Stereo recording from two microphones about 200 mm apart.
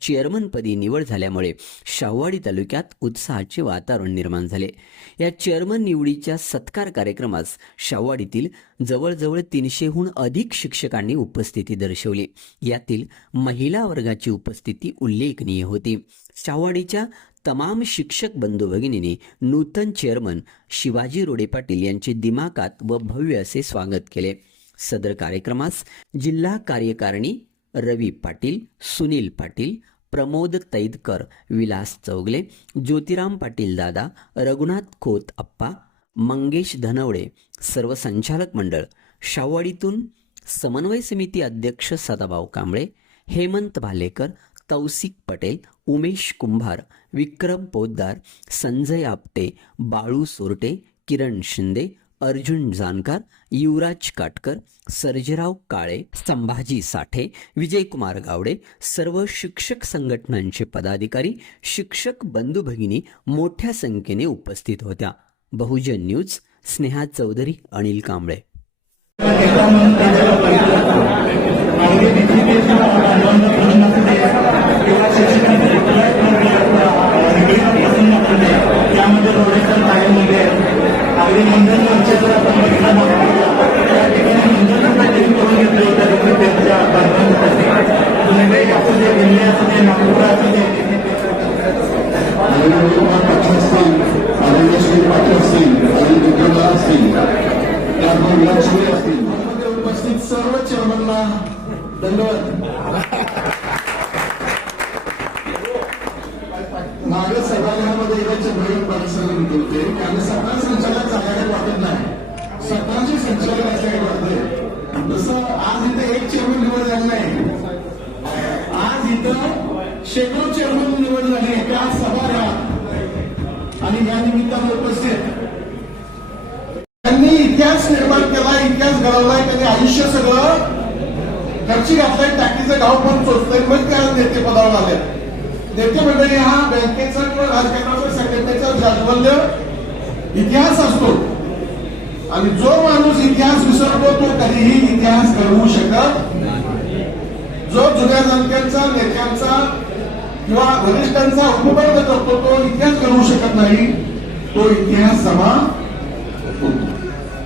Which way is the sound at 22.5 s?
55° left (ahead or behind).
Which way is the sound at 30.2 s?
50° left (ahead or behind).